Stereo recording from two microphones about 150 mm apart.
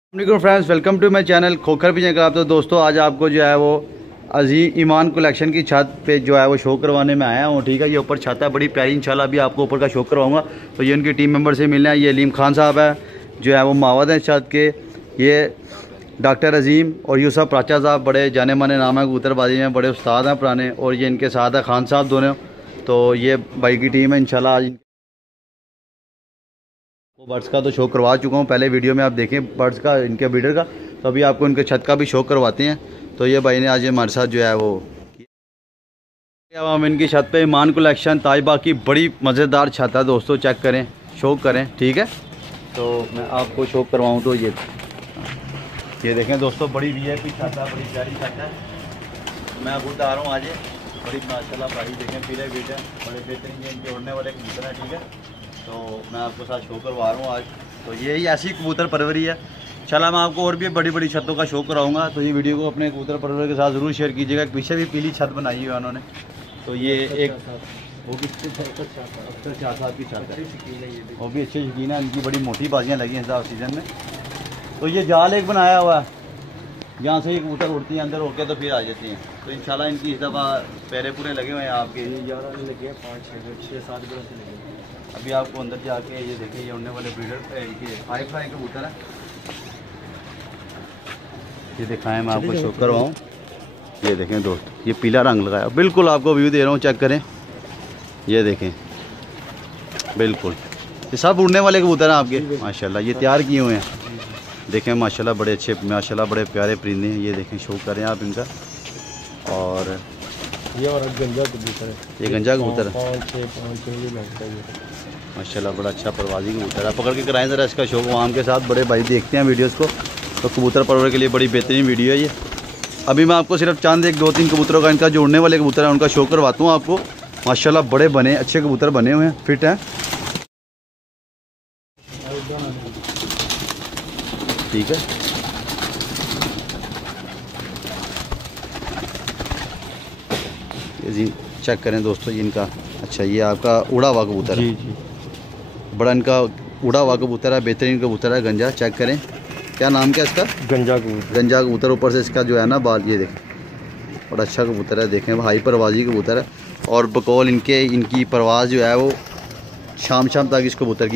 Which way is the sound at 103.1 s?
15° right (ahead or behind).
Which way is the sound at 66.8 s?
55° right (ahead or behind).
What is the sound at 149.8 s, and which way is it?
Speech, 20° left (ahead or behind).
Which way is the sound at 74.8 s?
20° right (ahead or behind).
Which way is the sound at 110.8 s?
45° left (ahead or behind).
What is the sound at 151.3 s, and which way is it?
Speech, 20° left (ahead or behind).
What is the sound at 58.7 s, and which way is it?
A man's voice, 20° left (ahead or behind).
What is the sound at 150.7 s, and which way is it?
Speech, 40° left (ahead or behind).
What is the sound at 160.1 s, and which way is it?
Speech, 15° right (ahead or behind).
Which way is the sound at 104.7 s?
5° left (ahead or behind).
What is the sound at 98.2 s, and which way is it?
Speech, 5° left (ahead or behind).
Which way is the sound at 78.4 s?
10° right (ahead or behind).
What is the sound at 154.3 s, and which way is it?
Speech, 20° left (ahead or behind).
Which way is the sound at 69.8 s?
85° right.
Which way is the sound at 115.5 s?
Centre (ahead or behind).